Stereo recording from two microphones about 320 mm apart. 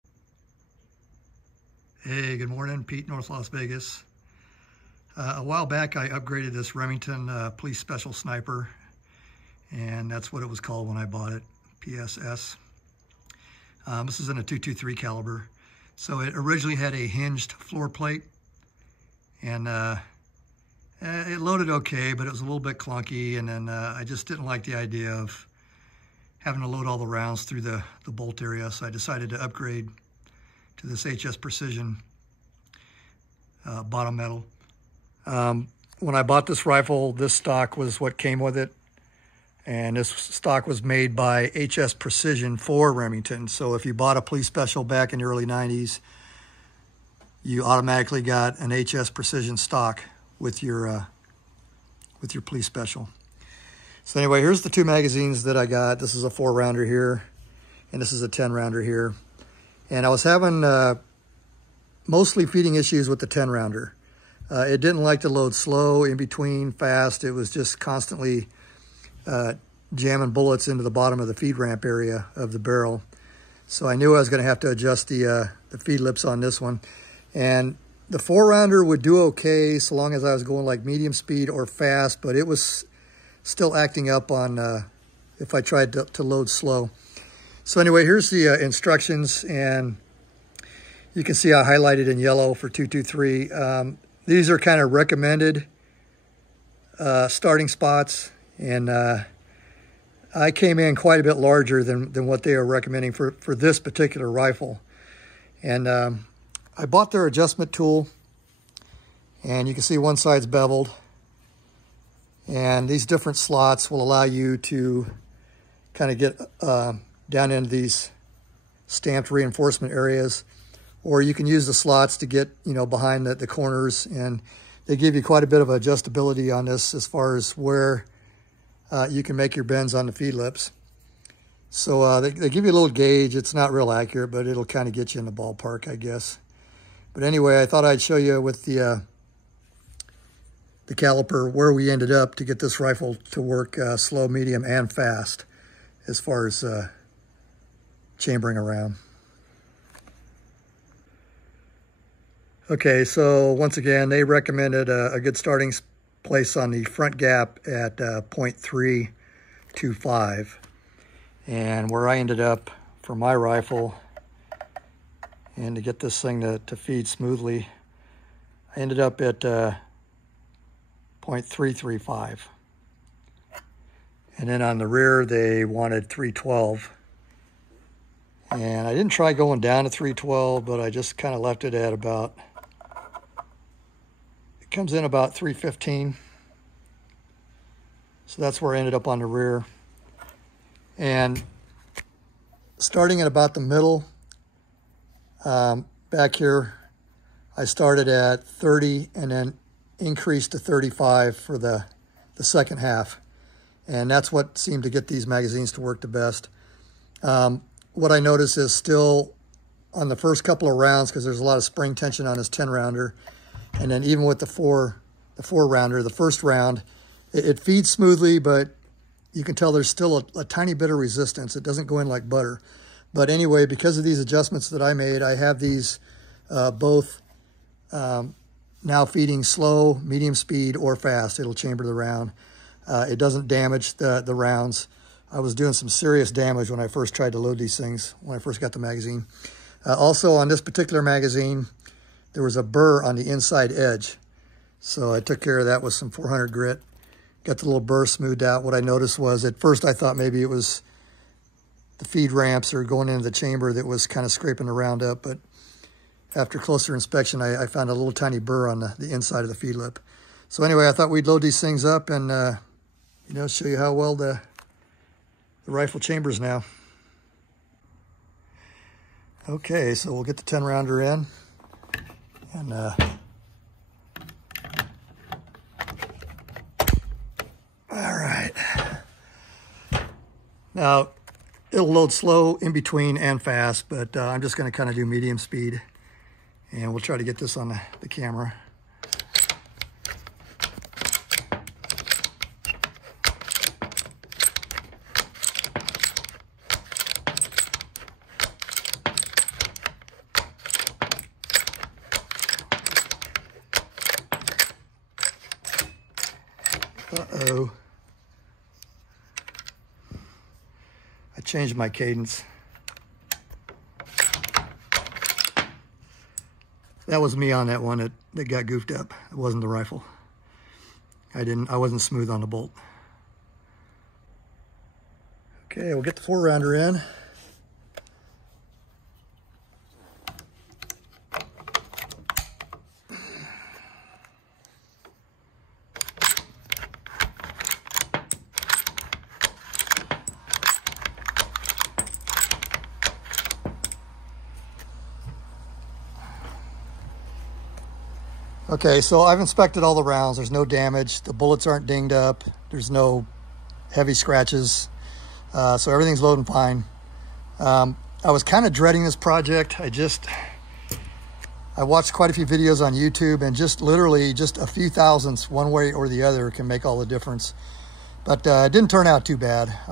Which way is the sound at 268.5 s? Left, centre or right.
Centre.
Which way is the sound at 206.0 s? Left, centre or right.
Right.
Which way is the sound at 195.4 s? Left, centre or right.
Centre.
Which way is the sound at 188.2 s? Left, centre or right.
Centre.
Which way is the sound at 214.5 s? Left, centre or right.
Right.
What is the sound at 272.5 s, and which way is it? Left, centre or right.
Speech, centre.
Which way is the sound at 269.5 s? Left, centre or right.
Centre.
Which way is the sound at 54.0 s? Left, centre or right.
Centre.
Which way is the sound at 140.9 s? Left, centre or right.
Right.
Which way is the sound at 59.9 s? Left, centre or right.
Centre.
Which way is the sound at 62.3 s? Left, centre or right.
Centre.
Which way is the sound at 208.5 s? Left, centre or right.
Right.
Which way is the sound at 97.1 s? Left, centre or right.
Centre.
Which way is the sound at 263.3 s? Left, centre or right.
Right.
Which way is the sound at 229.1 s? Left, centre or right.
Centre.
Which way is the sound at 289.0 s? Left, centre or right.
Centre.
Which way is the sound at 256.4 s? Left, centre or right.
Centre.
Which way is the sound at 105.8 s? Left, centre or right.
Centre.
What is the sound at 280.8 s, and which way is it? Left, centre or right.
Speech, centre.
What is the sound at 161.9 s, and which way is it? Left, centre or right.
Speech, centre.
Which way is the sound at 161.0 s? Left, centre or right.
Centre.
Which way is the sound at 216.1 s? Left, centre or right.
Centre.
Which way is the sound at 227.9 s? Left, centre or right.
Right.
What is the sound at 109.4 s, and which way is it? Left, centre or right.
Speech, centre.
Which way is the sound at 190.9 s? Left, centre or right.
Centre.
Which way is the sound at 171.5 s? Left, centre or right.
Centre.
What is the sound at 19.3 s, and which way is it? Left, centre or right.
Speech, centre.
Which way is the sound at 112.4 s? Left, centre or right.
Centre.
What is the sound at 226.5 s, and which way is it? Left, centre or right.
Speech, centre.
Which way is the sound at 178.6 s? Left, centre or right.
Centre.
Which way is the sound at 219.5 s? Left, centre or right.
Centre.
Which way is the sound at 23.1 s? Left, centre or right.
Centre.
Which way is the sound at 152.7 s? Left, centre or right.
Centre.